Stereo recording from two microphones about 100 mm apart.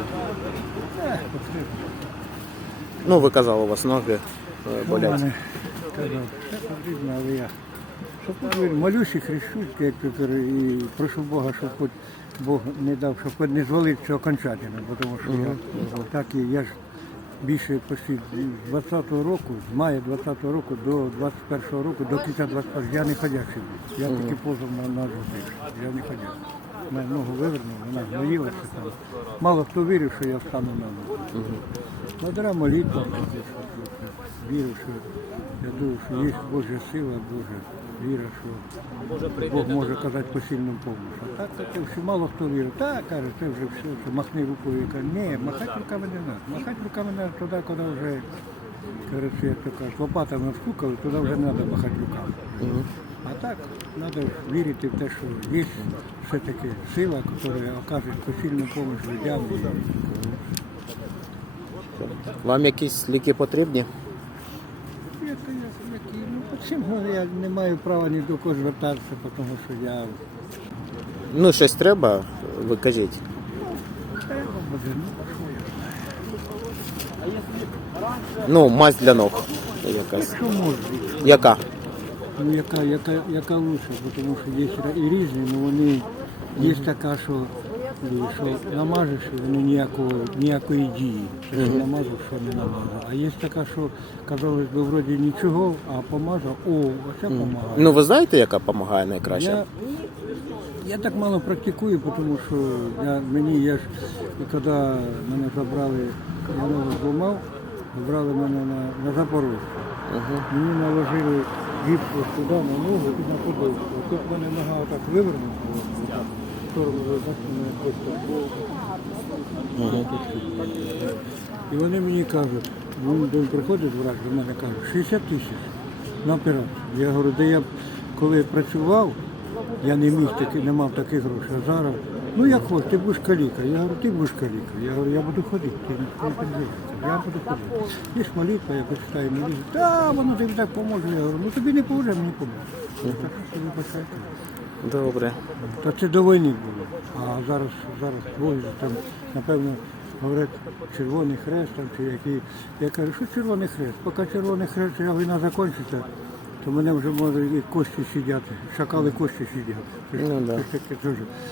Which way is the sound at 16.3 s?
35° right (ahead or behind).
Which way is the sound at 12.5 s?
35° right (ahead or behind).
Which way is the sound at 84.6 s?
50° right (ahead or behind).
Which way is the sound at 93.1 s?
60° right (ahead or behind).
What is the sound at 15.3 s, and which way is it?
Speech, 45° right (ahead or behind).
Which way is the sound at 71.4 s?
50° right (ahead or behind).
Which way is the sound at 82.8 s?
50° right (ahead or behind).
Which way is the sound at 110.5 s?
20° right (ahead or behind).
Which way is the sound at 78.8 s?
40° right (ahead or behind).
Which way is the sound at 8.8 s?
25° right (ahead or behind).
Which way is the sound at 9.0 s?
40° right (ahead or behind).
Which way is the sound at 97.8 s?
50° right (ahead or behind).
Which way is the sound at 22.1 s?
40° right (ahead or behind).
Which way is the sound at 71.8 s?
30° right (ahead or behind).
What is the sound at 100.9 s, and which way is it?
Speech, 55° right (ahead or behind).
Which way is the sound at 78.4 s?
55° right (ahead or behind).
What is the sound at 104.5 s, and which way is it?
Speech, 50° right (ahead or behind).